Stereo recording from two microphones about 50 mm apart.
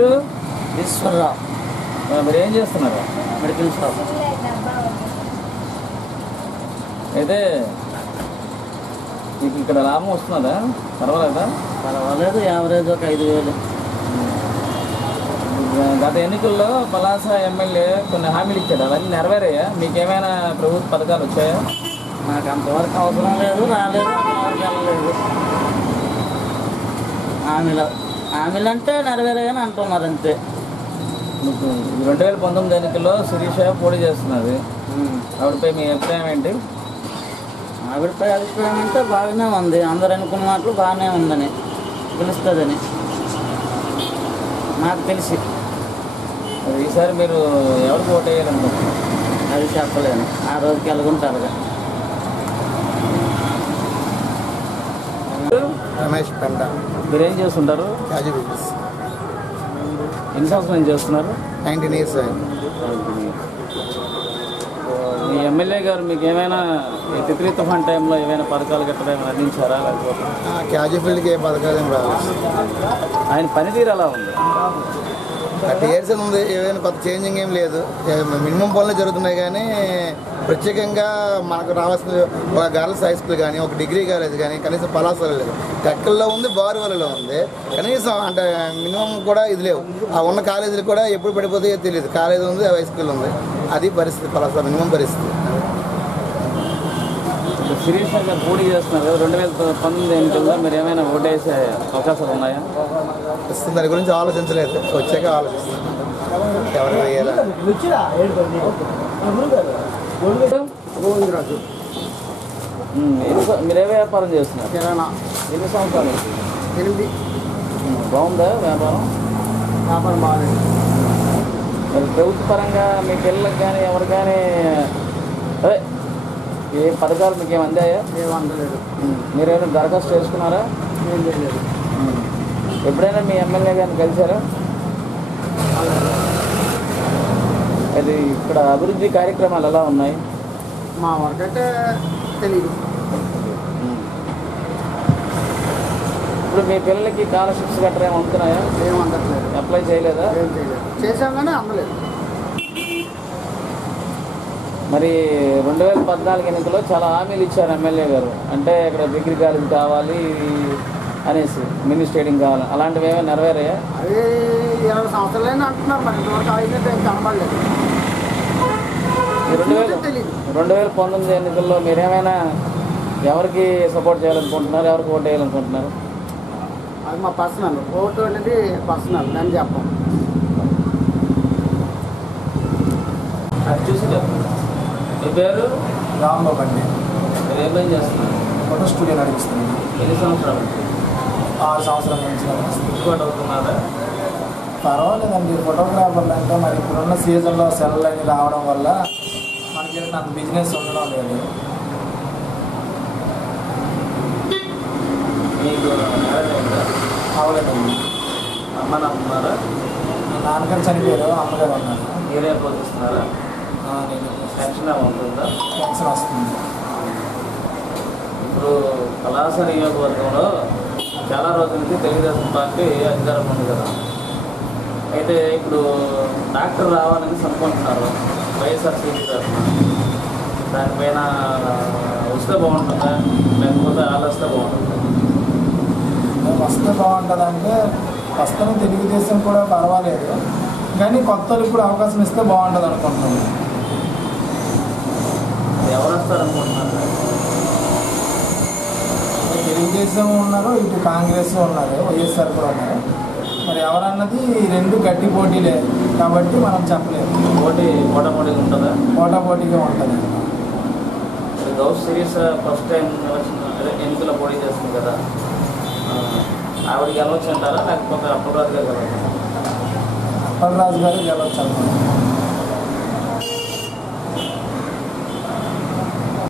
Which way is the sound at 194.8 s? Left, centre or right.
Centre.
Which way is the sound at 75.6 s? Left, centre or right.
Centre.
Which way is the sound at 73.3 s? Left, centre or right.
Right.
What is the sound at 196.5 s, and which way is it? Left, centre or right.
Speech, centre.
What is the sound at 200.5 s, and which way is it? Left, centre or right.
Vehicle, centre.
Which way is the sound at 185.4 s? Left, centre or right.
Centre.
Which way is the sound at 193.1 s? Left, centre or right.
Centre.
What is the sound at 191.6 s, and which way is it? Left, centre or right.
Speech, centre.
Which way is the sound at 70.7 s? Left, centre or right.
Centre.